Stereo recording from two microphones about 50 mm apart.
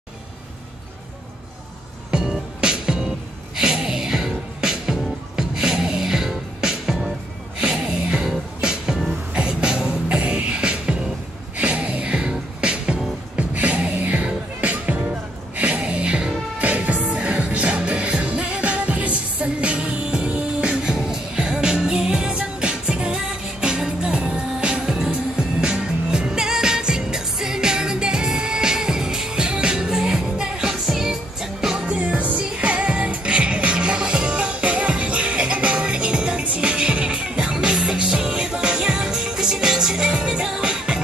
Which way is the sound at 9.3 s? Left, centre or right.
Right.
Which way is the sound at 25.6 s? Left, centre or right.
Centre.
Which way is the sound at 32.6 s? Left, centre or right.
Right.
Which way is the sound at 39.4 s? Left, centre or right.
Centre.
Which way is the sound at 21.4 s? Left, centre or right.
Centre.